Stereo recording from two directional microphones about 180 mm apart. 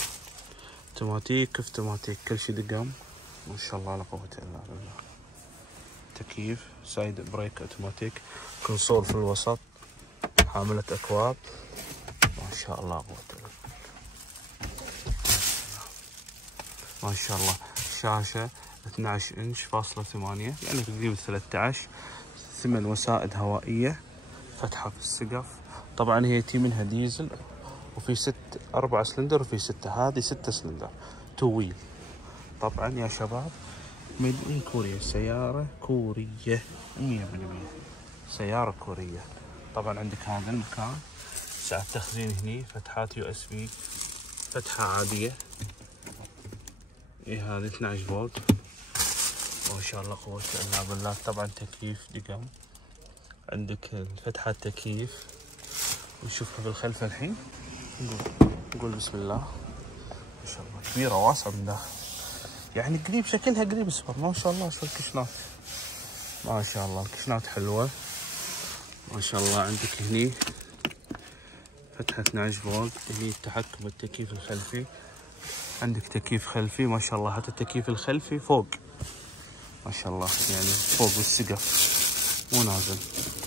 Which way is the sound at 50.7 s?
15° right (ahead or behind).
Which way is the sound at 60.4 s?
15° right (ahead or behind).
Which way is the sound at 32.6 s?
10° right (ahead or behind).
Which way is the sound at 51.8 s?
25° right (ahead or behind).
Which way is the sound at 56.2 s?
30° right (ahead or behind).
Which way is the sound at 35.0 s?
10° left (ahead or behind).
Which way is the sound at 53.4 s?
30° right (ahead or behind).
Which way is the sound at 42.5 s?
5° left (ahead or behind).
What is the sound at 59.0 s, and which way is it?
Speech, 20° right (ahead or behind).